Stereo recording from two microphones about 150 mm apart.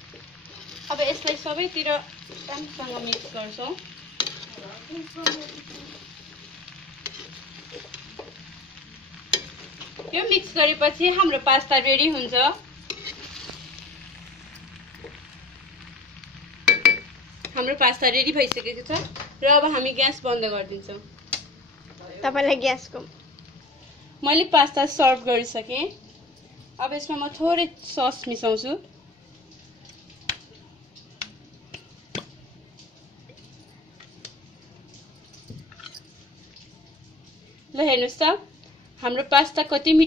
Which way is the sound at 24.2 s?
30° right (ahead or behind).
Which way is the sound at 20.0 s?
45° right (ahead or behind).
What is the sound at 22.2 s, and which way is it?
A woman's voice, centre (ahead or behind).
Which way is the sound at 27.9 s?
35° right (ahead or behind).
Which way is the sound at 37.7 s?
30° right (ahead or behind).